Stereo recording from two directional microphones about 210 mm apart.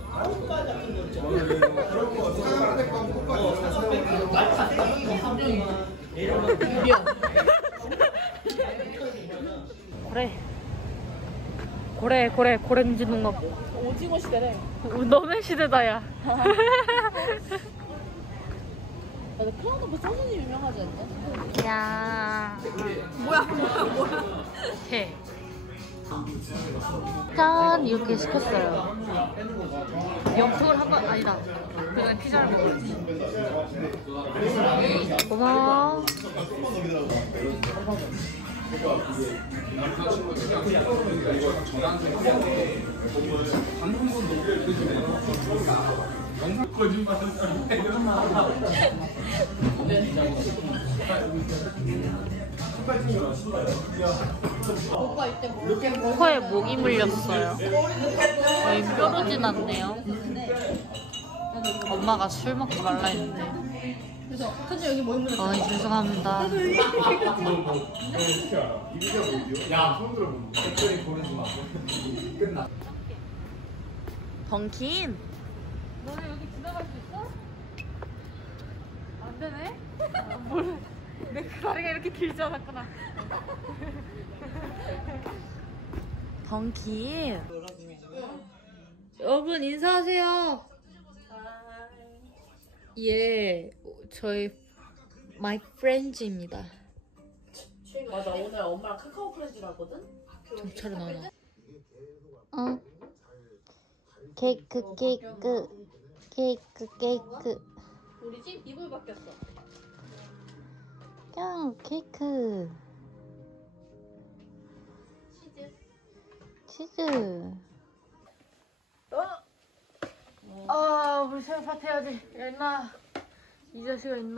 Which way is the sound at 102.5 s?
20° right (ahead or behind).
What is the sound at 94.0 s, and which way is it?
A woman's voice, 5° left (ahead or behind).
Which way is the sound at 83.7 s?
Centre (ahead or behind).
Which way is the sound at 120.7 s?
15° right (ahead or behind).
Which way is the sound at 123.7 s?
10° right (ahead or behind).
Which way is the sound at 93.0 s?
15° right (ahead or behind).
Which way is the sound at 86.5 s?
15° right (ahead or behind).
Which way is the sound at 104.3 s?
15° right (ahead or behind).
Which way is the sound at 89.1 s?
5° right (ahead or behind).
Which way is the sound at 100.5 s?
Centre (ahead or behind).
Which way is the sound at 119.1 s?
5° right (ahead or behind).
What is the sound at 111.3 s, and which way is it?
A woman's voice, 15° right (ahead or behind).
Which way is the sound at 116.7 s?
15° right (ahead or behind).